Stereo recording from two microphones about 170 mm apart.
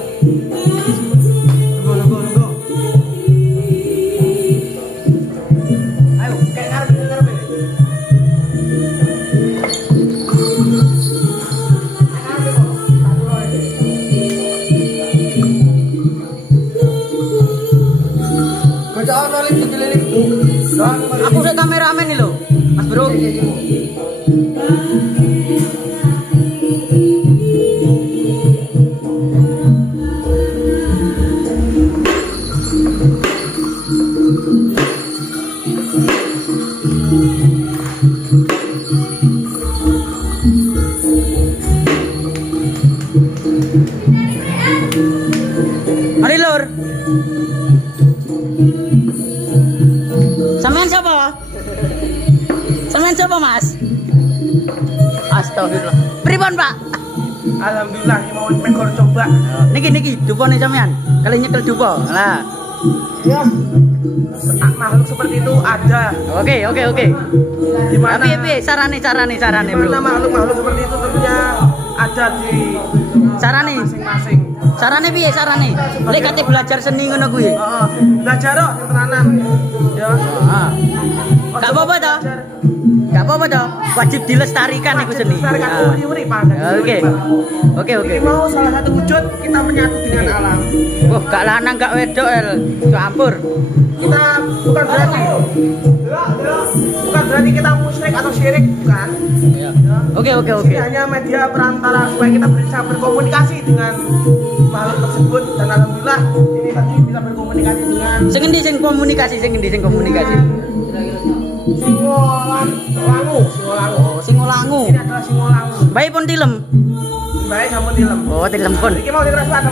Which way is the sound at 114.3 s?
20° right (ahead or behind).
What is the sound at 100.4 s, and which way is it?
A man's voice, 15° right (ahead or behind).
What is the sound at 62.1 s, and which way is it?
Speech, 10° right (ahead or behind).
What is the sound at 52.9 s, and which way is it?
Music, 35° right (ahead or behind).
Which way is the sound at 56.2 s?
Centre (ahead or behind).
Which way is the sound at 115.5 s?
5° right (ahead or behind).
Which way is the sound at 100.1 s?
35° right (ahead or behind).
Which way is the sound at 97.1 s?
10° left (ahead or behind).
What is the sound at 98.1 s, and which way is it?
A man's voice, centre (ahead or behind).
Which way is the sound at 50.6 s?
25° right (ahead or behind).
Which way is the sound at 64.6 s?
5° right (ahead or behind).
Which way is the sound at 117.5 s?
10° left (ahead or behind).